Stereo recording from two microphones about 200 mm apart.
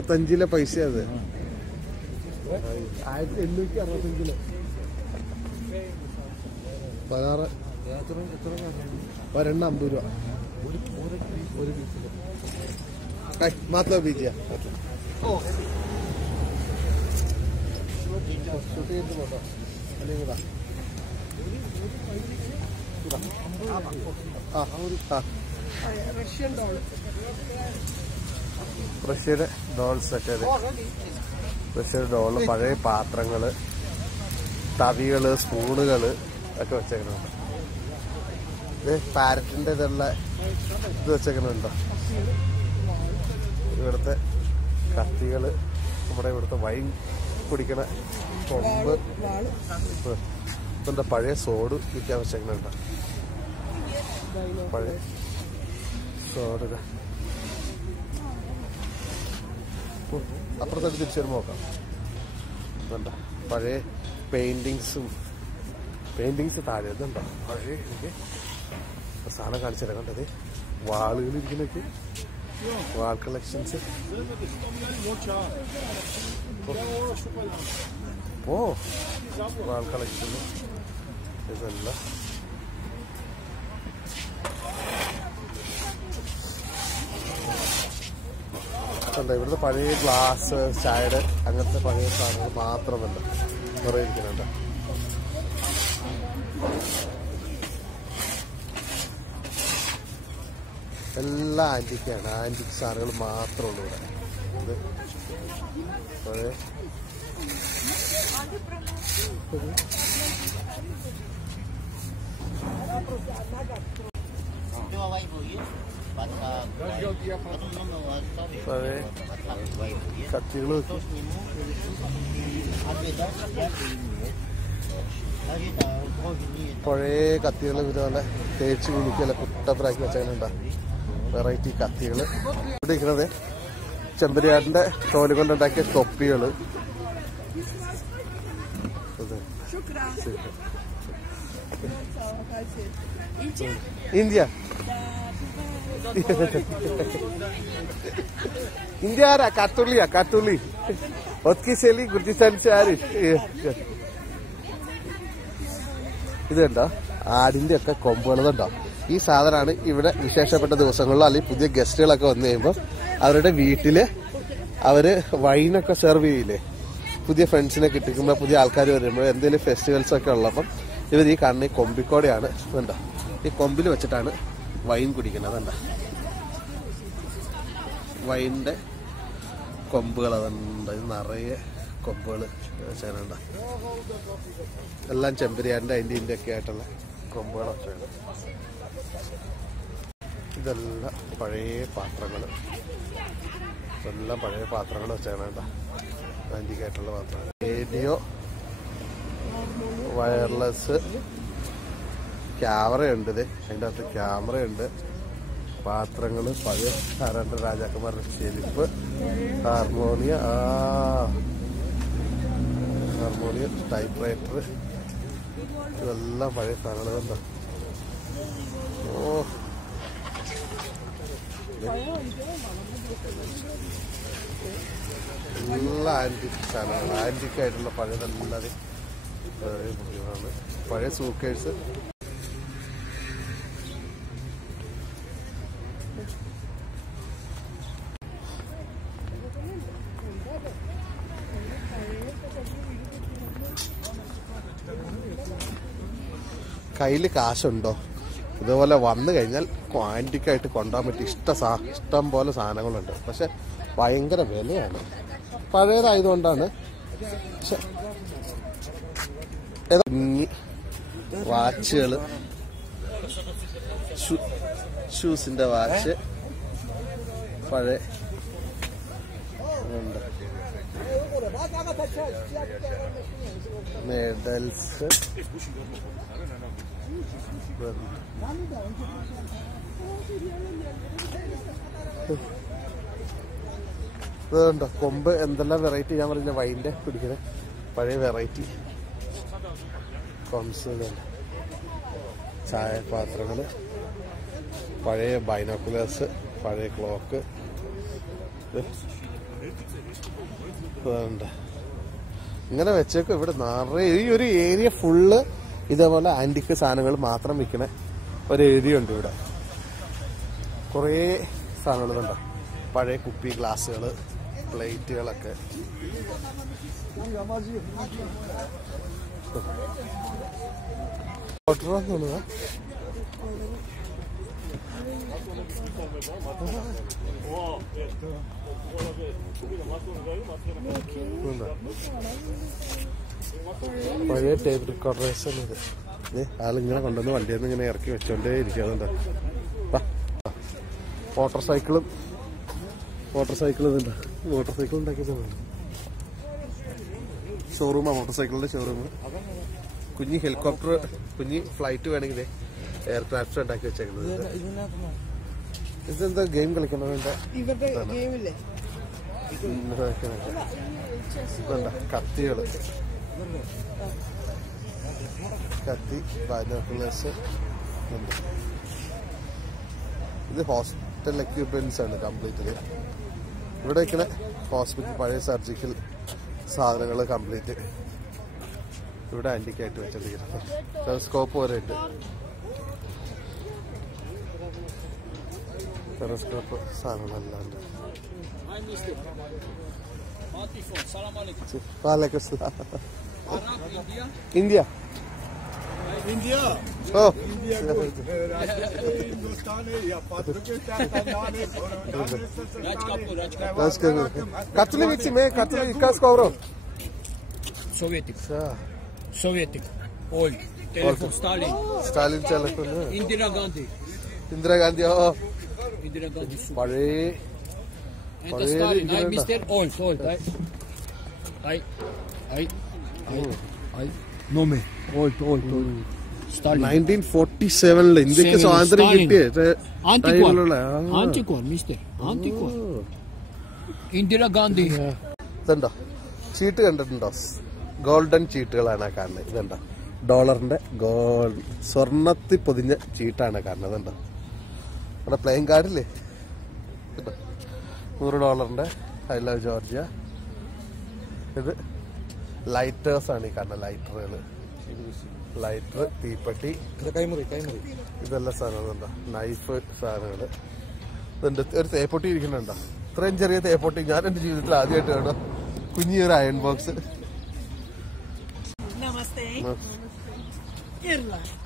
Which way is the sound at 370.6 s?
20° right (ahead or behind).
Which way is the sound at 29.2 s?
10° left (ahead or behind).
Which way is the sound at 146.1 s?
10° left (ahead or behind).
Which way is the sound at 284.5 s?
20° left (ahead or behind).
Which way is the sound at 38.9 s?
20° left (ahead or behind).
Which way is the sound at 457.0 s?
15° left (ahead or behind).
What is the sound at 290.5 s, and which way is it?
Speech, 20° left (ahead or behind).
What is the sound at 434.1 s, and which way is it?
Speech, 50° left (ahead or behind).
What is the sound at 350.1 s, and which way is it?
Speech, 10° right (ahead or behind).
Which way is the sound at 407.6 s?
50° left (ahead or behind).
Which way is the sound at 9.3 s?
60° right (ahead or behind).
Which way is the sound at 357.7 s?
45° left (ahead or behind).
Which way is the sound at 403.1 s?
35° left (ahead or behind).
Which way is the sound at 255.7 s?
25° left (ahead or behind).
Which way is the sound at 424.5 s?
15° left (ahead or behind).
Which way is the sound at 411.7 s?
35° left (ahead or behind).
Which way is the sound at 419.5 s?
45° left (ahead or behind).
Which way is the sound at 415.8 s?
50° left (ahead or behind).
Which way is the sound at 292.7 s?
15° left (ahead or behind).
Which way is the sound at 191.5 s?
Centre (ahead or behind).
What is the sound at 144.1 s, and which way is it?
Speech, 5° left (ahead or behind).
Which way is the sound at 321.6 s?
Centre (ahead or behind).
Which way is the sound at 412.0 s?
Centre (ahead or behind).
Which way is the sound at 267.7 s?
10° left (ahead or behind).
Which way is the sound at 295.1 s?
Centre (ahead or behind).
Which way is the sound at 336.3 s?
20° right (ahead or behind).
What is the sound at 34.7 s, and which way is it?
Speech, 10° left (ahead or behind).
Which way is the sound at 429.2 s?
5° right (ahead or behind).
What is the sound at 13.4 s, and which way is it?
Speech, 50° right (ahead or behind).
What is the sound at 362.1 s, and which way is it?
Speech, 10° right (ahead or behind).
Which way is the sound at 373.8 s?
20° right (ahead or behind).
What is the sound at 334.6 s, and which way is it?
Speech, 10° right (ahead or behind).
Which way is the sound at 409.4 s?
45° left (ahead or behind).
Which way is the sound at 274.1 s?
15° left (ahead or behind).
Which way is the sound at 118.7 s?
10° left (ahead or behind).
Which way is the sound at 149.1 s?
5° left (ahead or behind).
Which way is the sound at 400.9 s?
45° left (ahead or behind).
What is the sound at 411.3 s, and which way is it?
Speech, 55° left (ahead or behind).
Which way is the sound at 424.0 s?
25° left (ahead or behind).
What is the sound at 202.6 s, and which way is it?
Speech, 5° left (ahead or behind).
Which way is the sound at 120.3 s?
10° left (ahead or behind).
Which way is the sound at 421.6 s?
50° left (ahead or behind).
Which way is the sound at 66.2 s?
10° left (ahead or behind).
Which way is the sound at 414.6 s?
Centre (ahead or behind).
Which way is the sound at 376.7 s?
20° right (ahead or behind).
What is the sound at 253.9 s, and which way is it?
Speech, 15° left (ahead or behind).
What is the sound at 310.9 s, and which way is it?
Speech, 10° right (ahead or behind).